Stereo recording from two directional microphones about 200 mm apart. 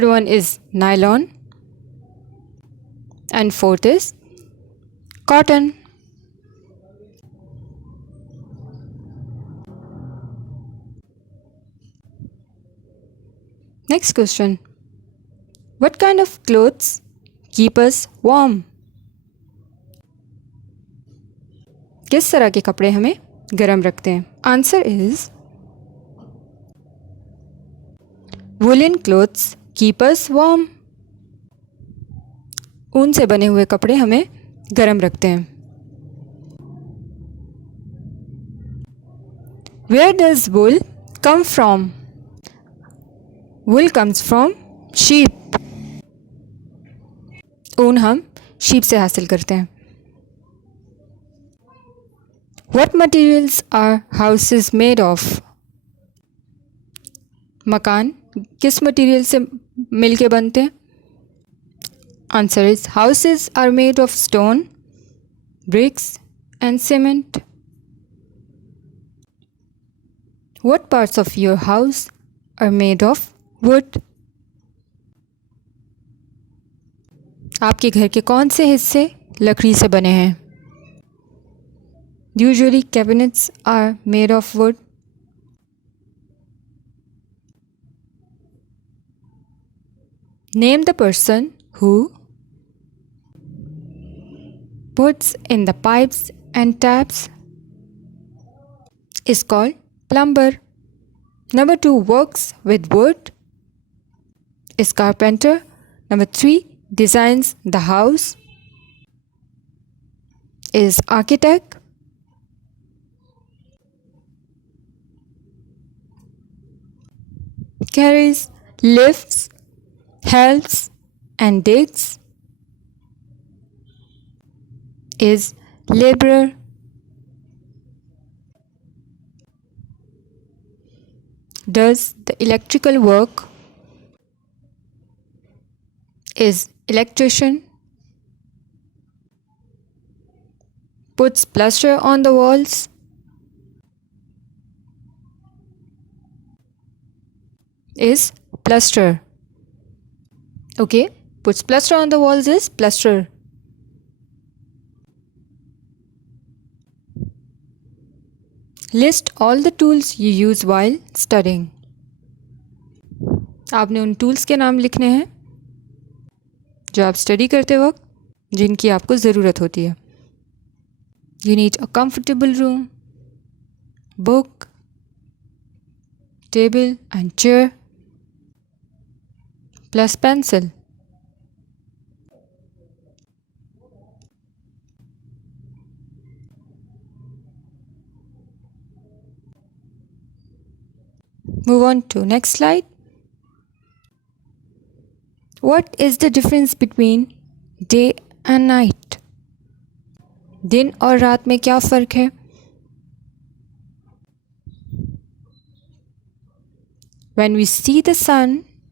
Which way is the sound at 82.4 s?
45° right (ahead or behind).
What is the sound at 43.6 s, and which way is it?
A woman's voice, 50° right (ahead or behind).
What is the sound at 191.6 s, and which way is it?
A woman's voice, 50° right (ahead or behind).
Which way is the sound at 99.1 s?
50° right (ahead or behind).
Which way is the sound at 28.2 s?
50° right (ahead or behind).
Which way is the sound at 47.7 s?
55° right (ahead or behind).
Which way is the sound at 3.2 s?
45° right (ahead or behind).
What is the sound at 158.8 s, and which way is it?
Speech, 50° right (ahead or behind).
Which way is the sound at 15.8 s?
50° right (ahead or behind).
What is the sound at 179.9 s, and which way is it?
Speech, 50° right (ahead or behind).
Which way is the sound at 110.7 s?
50° right (ahead or behind).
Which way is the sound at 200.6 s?
50° right (ahead or behind).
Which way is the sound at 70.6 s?
45° right (ahead or behind).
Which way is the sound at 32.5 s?
45° right (ahead or behind).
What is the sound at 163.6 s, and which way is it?
Speech, 50° right (ahead or behind).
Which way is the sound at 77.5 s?
50° right (ahead or behind).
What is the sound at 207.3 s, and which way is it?
A woman's voice, 50° right (ahead or behind).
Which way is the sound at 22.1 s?
45° right (ahead or behind).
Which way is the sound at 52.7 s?
45° right (ahead or behind).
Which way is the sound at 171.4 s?
50° right (ahead or behind).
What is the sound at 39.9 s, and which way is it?
A woman's voice, 45° right (ahead or behind).